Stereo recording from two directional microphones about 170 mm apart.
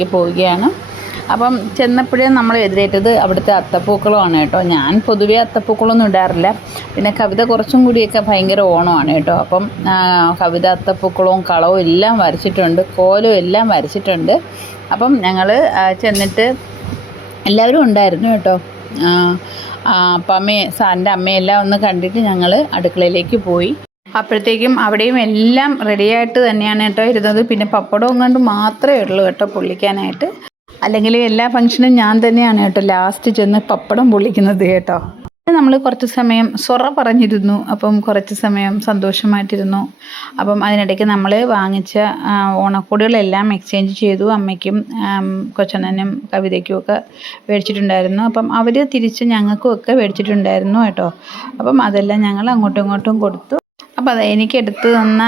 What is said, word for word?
പോവുകയാണ്. അപ്പം ചെന്നപ്പോഴേ നമ്മൾ എതിരേറ്റത് അവിടുത്തെ അത്തപ്പൂക്കളമാണ് കേട്ടോ. ഞാൻ പൊതുവേ അത്തപ്പൂക്കളൊന്നും ഇടാറില്ല. പിന്നെ കവിത കുറച്ചും കൂടിയൊക്കെ ഭയങ്കര ഓണമാണ് കേട്ടോ. അപ്പം കവിത അത്തപ്പൂക്കളവും കളവും എല്ലാം വരച്ചിട്ടുണ്ട്, കോലവും എല്ലാം വരച്ചിട്ടുണ്ട്. അപ്പം ഞങ്ങൾ ചെന്നിട്ട് എല്ലാവരും ഉണ്ടായിരുന്നു കേട്ടോ. അപ്പം അമ്മയെ സാറിൻ്റെ അമ്മയെല്ലാം ഒന്ന് കണ്ടിട്ട് ഞങ്ങൾ അടുക്കളയിലേക്ക് പോയി. അപ്പോഴത്തേക്കും അവിടെയും എല്ലാം റെഡിയായിട്ട് തന്നെയാണ് കേട്ടോ ഇരുന്നത്. പിന്നെ പപ്പടവും കണ്ട് മാത്രമേ ഉള്ളൂ കേട്ടോ പൊള്ളിക്കാനായിട്ട്. അല്ലെങ്കിൽ എല്ലാ ഫംഗ്ഷനും ഞാൻ തന്നെയാണ് കേട്ടോ ലാസ്റ്റ് ചെന്ന് പപ്പടം പൊള്ളിക്കുന്നത് കേട്ടോ. നമ്മൾ കുറച്ച് സമയം സൊറ പറഞ്ഞിരുന്നു. അപ്പം കുറച്ച് സമയം സന്തോഷമായിട്ടിരുന്നു. അപ്പം അതിനിടയ്ക്ക് നമ്മൾ വാങ്ങിച്ച ഓണക്കോടികളെല്ലാം എക്സ്ചേഞ്ച് ചെയ്തു. അമ്മയ്ക്കും കൊച്ചണ്ണനും കവിതയ്ക്കും ഒക്കെ മേടിച്ചിട്ടുണ്ടായിരുന്നു. അപ്പം അവർ തിരിച്ച് ഞങ്ങൾക്കും ഒക്കെ മേടിച്ചിട്ടുണ്ടായിരുന്നു കേട്ടോ. അപ്പം അതെല്ലാം ഞങ്ങൾ അങ്ങോട്ടും ഇങ്ങോട്ടും കൊടുത്തു. അപ്പോൾ അത് എനിക്കെടുത്ത് തന്ന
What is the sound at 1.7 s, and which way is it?
Speech, 10° right (ahead or behind).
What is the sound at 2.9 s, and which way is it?
Speech, 30° left (ahead or behind).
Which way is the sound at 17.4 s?
40° left (ahead or behind).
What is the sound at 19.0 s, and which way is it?
Speech, 40° left (ahead or behind).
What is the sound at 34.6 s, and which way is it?
A woman's voice, 10° right (ahead or behind).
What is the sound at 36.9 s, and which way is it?
Speech, 5° left (ahead or behind).